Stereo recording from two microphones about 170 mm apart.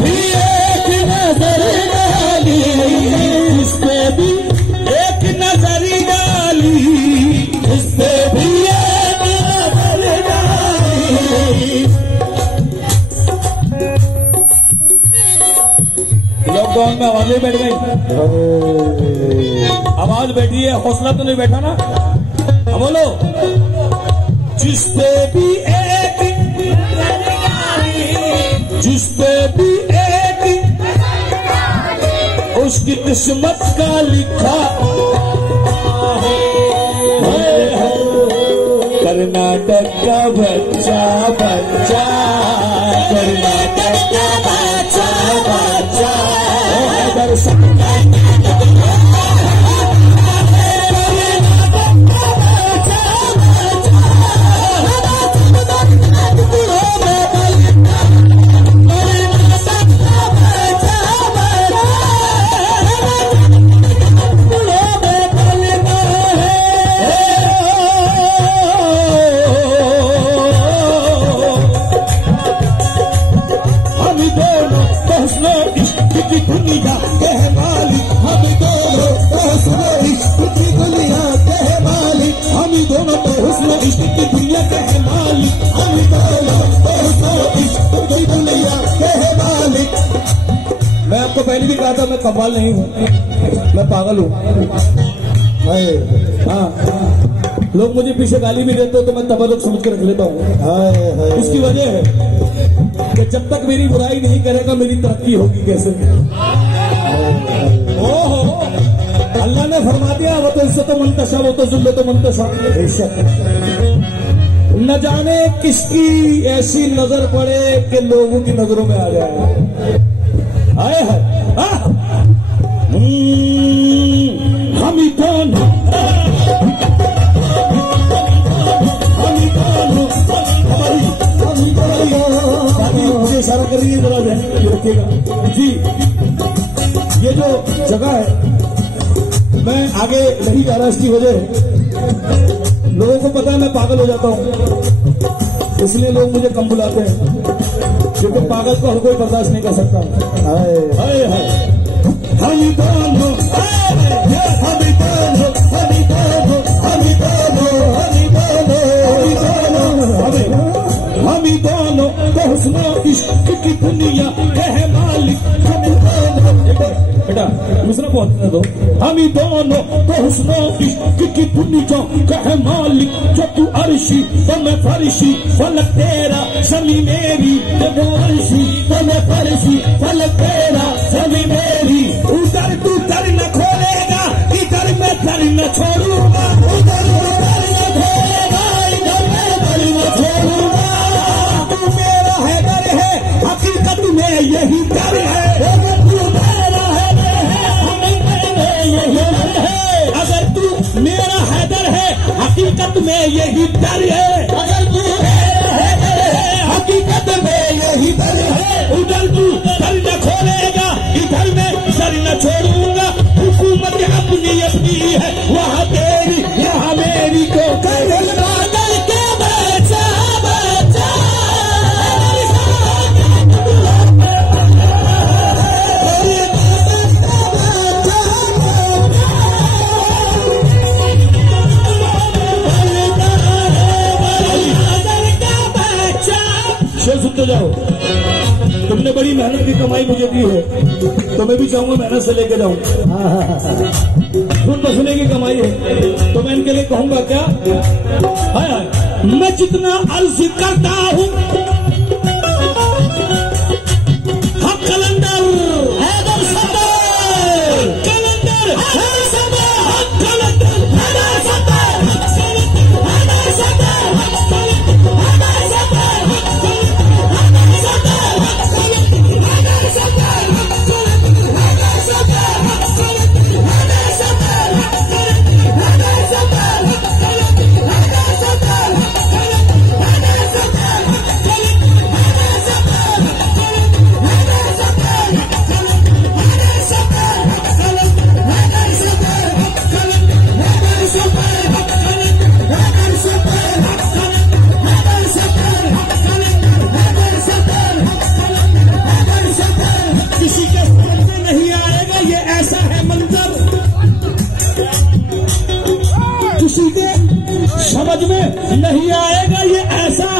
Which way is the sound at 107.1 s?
45° right (ahead or behind).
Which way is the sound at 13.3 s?
10° right (ahead or behind).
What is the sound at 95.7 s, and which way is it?
A man's voice, 20° right (ahead or behind).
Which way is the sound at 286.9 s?
60° left (ahead or behind).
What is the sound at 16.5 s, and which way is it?
Music, 5° right (ahead or behind).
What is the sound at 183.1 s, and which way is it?
Music, 15° right (ahead or behind).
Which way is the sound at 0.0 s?
5° left (ahead or behind).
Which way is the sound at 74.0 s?
10° right (ahead or behind).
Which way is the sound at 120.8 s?
15° right (ahead or behind).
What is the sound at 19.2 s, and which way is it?
Music, centre (ahead or behind).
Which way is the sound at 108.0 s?
20° right (ahead or behind).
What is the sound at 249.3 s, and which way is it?
Music, 5° right (ahead or behind).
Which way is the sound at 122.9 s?
15° right (ahead or behind).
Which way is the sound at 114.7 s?
10° right (ahead or behind).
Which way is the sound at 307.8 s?
Centre (ahead or behind).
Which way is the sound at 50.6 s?
Centre (ahead or behind).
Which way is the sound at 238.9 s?
10° right (ahead or behind).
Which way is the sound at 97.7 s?
25° right (ahead or behind).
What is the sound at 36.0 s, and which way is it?
Music, 5° right (ahead or behind).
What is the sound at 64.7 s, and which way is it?
Music, 10° right (ahead or behind).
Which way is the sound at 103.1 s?
20° right (ahead or behind).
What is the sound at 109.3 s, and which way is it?
Speech, 20° right (ahead or behind).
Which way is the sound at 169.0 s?
15° right (ahead or behind).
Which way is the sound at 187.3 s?
10° right (ahead or behind).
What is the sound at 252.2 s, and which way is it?
Music, 10° right (ahead or behind).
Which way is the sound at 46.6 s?
Centre (ahead or behind).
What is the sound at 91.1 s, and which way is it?
Music, 20° right (ahead or behind).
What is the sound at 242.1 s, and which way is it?
A man's voice, 10° right (ahead or behind).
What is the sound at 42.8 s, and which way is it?
Music, 5° right (ahead or behind).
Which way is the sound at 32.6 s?
Centre (ahead or behind).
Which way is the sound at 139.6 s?
20° right (ahead or behind).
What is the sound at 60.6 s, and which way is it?
Music, centre (ahead or behind).